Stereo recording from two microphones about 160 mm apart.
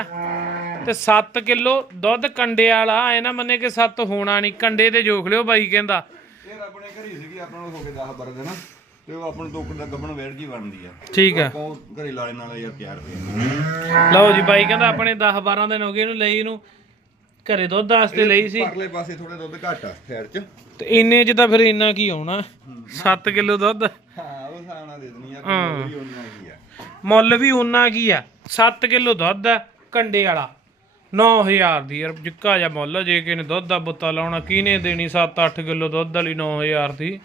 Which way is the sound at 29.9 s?
20° right (ahead or behind).